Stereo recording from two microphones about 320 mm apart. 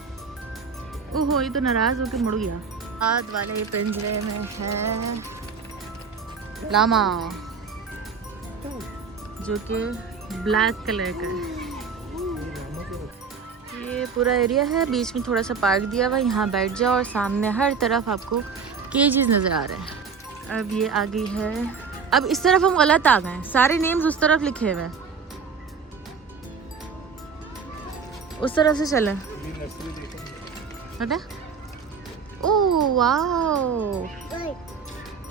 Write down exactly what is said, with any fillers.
ओहो, ये तो नाराज होकर मुड़ गया। बाद वाले पिंजरे में है लामा जो कि ब्लैक कलर का है। ये पूरा एरिया है, बीच में थोड़ा सा पार्क दिया हुआ, यहाँ बैठ जाओ और सामने हर तरफ आपको केजेस नज़र आ रहे हैं। अब ये आगे है, अब इस तरफ हम गलत आ गए, सारे नेम्स उस तरफ लिखे हुए हैं, उस तरफ से चलें। Oh wow,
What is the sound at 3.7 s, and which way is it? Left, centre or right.
Speech, right.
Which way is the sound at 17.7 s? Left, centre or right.
Centre.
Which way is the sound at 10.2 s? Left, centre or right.
Centre.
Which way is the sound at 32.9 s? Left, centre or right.
Centre.